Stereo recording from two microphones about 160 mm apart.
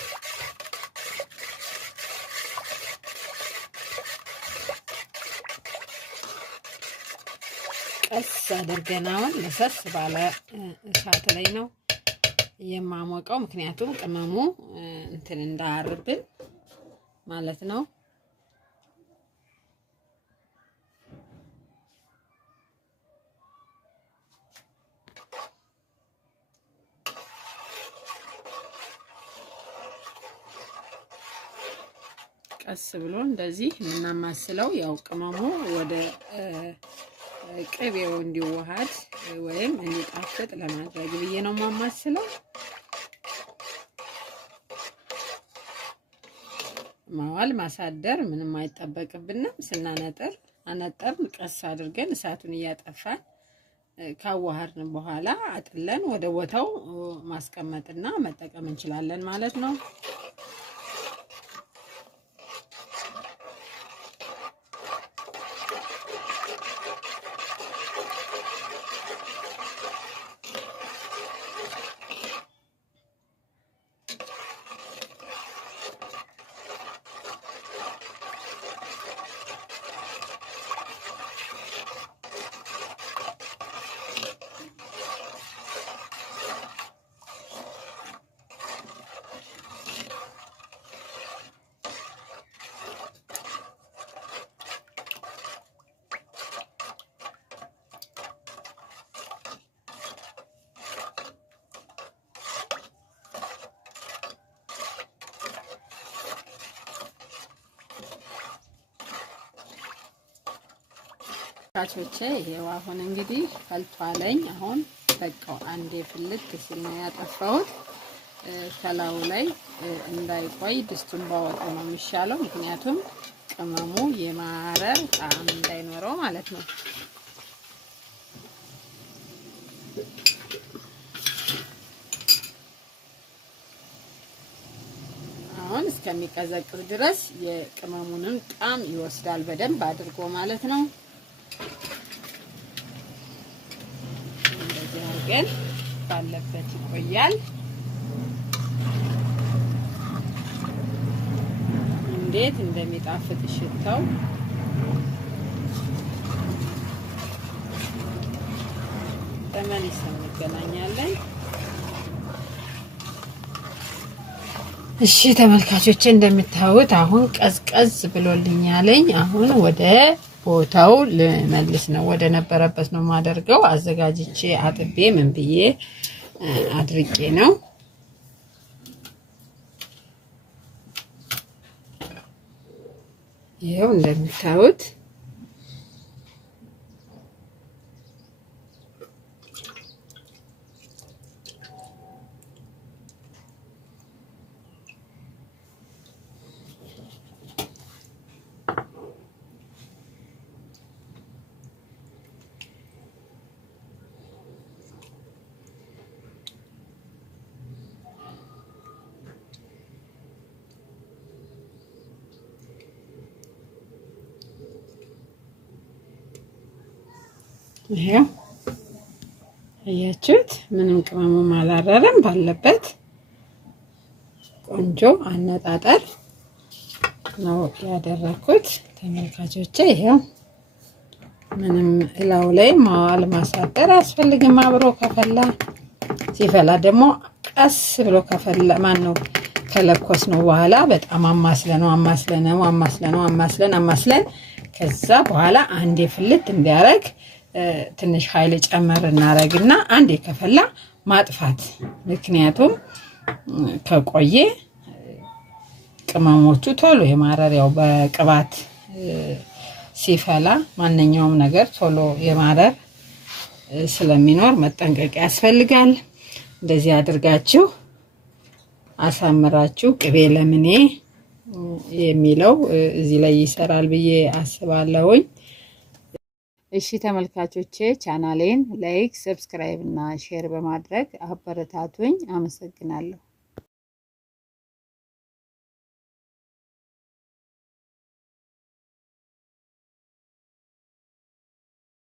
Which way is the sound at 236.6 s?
40° right (ahead or behind).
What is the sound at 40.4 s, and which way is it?
Speech, 60° right (ahead or behind).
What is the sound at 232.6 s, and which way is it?
Speech, 35° right (ahead or behind).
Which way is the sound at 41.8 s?
60° right (ahead or behind).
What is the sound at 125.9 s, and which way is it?
Stir, centre (ahead or behind).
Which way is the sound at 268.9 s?
60° right (ahead or behind).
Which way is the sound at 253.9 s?
45° right (ahead or behind).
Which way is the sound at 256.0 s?
45° right (ahead or behind).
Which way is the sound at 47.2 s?
60° right (ahead or behind).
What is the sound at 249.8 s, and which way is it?
Speech, 40° right (ahead or behind).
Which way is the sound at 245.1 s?
45° right (ahead or behind).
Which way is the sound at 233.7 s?
50° right (ahead or behind).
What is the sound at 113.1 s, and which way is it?
Speech, 25° right (ahead or behind).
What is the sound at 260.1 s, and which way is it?
Speech, 55° right (ahead or behind).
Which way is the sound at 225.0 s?
35° right (ahead or behind).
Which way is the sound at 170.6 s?
20° right (ahead or behind).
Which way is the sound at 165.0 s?
60° right (ahead or behind).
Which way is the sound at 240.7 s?
45° right (ahead or behind).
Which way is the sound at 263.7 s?
60° right (ahead or behind).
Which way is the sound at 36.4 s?
65° right (ahead or behind).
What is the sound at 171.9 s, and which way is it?
Speech, 55° right (ahead or behind).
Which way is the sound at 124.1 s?
25° right (ahead or behind).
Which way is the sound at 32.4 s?
80° right.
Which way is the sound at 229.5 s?
35° right (ahead or behind).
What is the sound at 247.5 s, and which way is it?
Speech, 45° right (ahead or behind).